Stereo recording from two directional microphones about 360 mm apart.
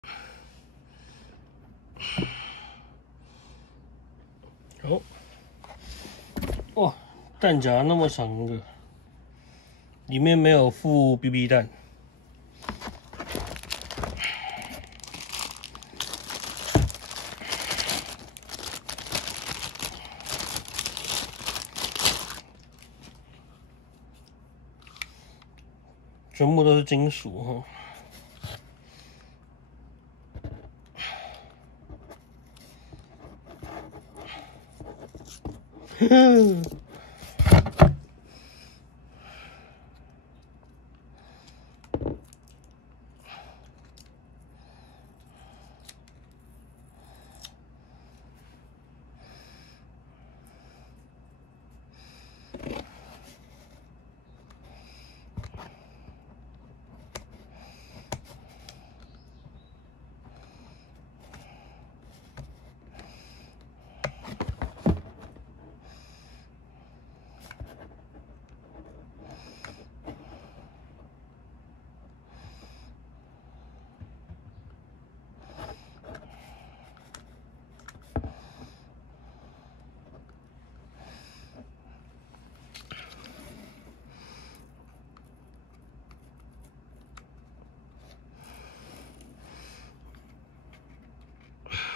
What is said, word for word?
哦，哇，弹夹那么长一个，里面没有附 B B 弹。全部都是金属哈。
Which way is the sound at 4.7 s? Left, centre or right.
Left.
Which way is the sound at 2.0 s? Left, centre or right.
Left.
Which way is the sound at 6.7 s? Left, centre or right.
Left.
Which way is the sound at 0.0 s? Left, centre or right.
Left.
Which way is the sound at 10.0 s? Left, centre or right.
Left.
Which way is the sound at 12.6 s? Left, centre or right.
Centre.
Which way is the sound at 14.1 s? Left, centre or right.
Left.